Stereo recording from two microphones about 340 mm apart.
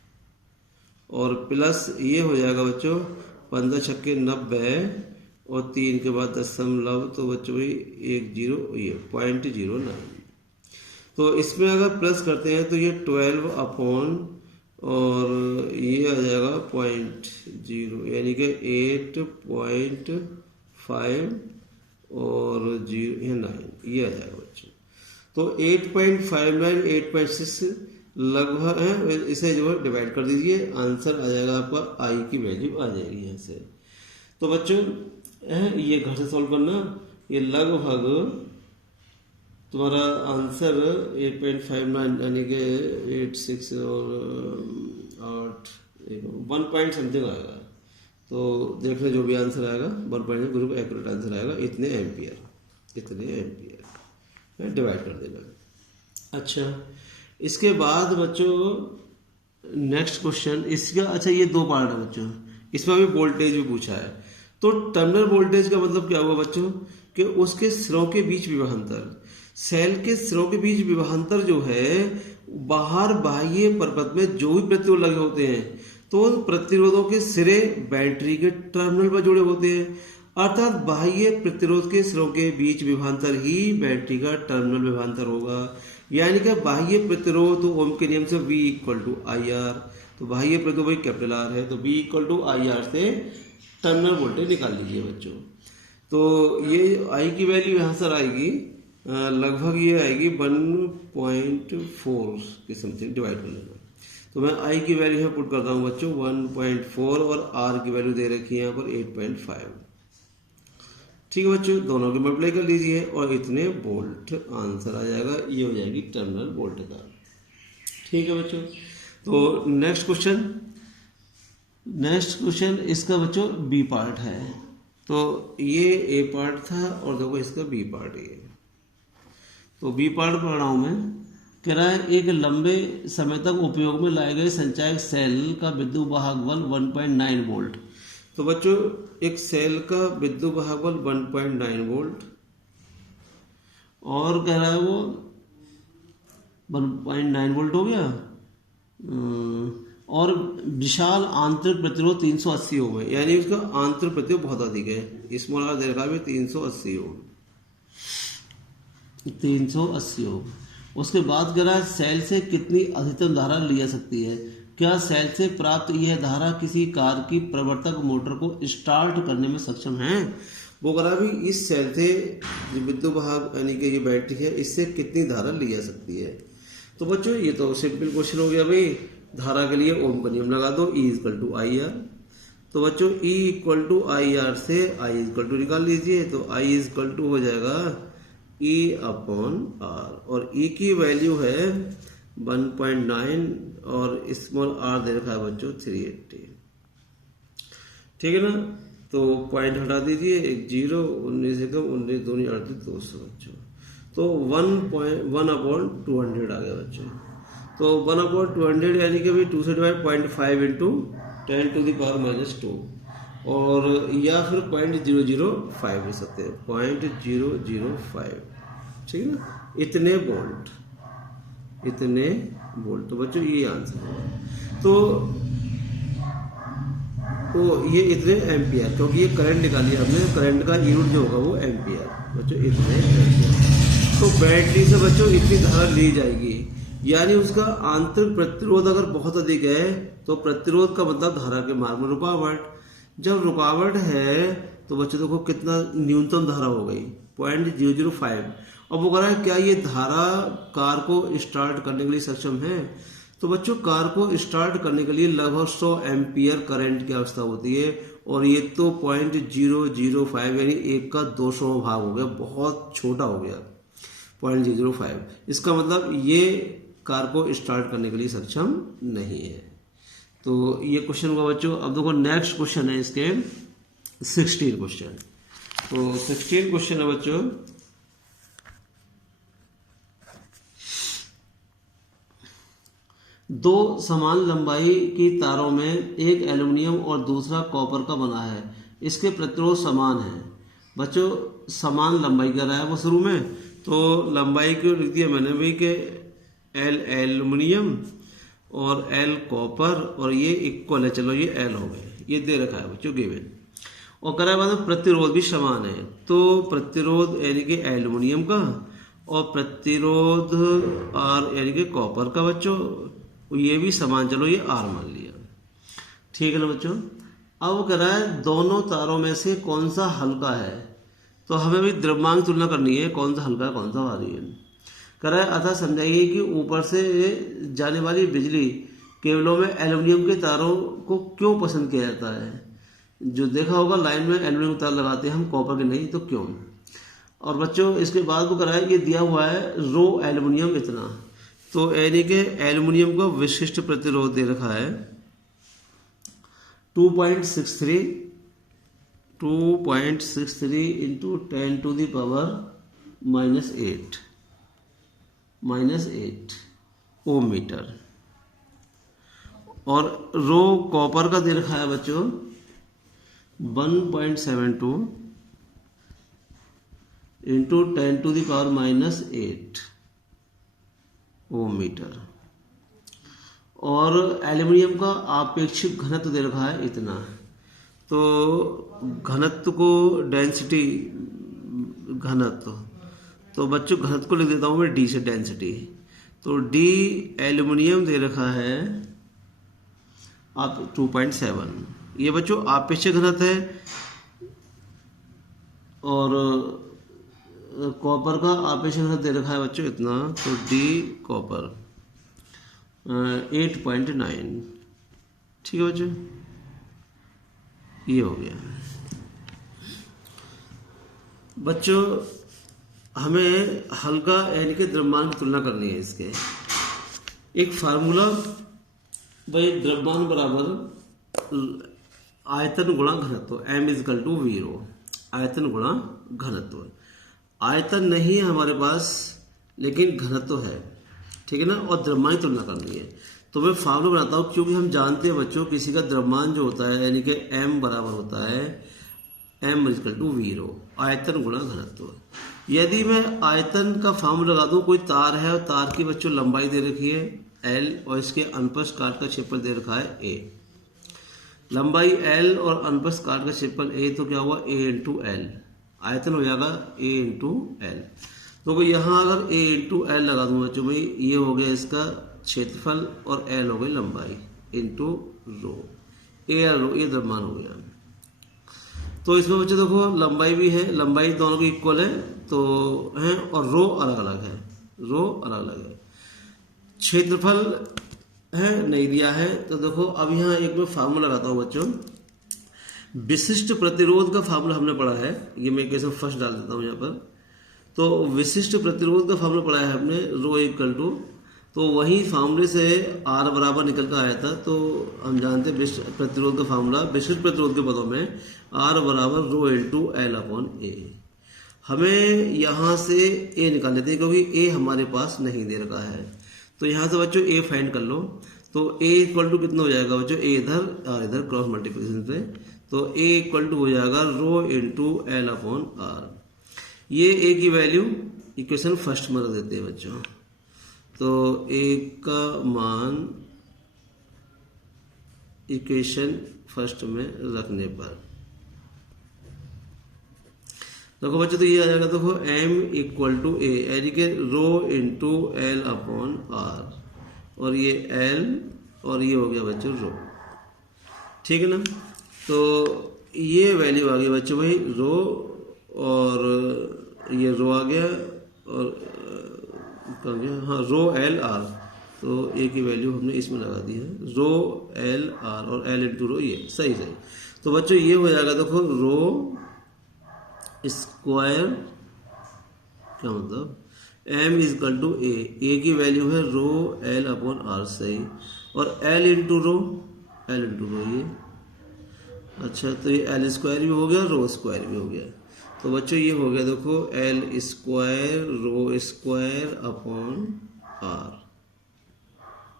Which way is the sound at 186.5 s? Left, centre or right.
Centre.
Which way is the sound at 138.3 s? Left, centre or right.
Centre.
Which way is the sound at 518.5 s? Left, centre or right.
Centre.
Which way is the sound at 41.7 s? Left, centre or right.
Centre.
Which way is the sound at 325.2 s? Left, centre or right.
Centre.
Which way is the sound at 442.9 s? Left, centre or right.
Centre.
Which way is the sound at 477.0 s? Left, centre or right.
Centre.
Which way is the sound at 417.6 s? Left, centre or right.
Centre.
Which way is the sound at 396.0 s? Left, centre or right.
Centre.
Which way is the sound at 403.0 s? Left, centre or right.
Centre.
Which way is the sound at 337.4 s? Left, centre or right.
Centre.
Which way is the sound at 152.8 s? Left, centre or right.
Centre.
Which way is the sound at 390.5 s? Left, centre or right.
Centre.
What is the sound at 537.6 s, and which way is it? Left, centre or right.
A man's voice, centre.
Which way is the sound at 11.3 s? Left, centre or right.
Centre.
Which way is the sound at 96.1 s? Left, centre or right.
Centre.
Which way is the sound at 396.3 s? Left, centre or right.
Centre.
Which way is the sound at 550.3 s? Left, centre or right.
Centre.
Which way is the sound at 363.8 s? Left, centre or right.
Centre.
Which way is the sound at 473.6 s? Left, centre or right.
Centre.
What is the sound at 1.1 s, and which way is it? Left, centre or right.
Mantra, centre.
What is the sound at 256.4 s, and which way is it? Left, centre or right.
A man's voice, centre.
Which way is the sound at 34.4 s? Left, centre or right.
Right.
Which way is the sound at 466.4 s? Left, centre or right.
Centre.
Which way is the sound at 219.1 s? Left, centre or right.
Centre.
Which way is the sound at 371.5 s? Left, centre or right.
Centre.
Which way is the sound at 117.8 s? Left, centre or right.
Right.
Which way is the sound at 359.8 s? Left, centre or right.
Centre.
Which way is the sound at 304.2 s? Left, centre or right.
Centre.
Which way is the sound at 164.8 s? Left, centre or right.
Centre.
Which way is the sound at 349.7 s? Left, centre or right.
Centre.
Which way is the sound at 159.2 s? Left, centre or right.
Centre.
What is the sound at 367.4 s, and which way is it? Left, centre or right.
Speech, centre.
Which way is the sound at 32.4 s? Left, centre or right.
Right.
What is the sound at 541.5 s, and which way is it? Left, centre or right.
A man's voice, centre.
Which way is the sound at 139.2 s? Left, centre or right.
Centre.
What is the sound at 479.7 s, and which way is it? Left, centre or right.
A man's voice, centre.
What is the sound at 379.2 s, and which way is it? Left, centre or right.
A man's voice, centre.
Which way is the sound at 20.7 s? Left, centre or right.
Centre.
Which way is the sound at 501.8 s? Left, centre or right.
Centre.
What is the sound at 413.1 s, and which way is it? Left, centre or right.
Speech, centre.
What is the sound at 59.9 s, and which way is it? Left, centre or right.
A man's voice, centre.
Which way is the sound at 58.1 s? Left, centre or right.
Right.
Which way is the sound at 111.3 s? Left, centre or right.
Centre.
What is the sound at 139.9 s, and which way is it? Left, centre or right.
A man's voice, centre.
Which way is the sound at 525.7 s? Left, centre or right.
Centre.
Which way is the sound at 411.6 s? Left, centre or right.
Centre.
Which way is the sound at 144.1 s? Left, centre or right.
Centre.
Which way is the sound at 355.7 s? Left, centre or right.
Centre.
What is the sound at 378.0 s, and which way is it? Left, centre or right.
Mantra, centre.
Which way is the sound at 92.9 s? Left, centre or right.
Centre.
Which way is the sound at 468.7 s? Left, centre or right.
Centre.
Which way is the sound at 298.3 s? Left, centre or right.
Centre.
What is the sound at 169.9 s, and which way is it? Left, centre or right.
Speech, centre.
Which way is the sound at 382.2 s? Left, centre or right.
Centre.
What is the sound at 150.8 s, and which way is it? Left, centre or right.
Speech, centre.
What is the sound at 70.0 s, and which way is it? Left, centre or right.
Speech, centre.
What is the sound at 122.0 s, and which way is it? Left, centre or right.
Speech, centre.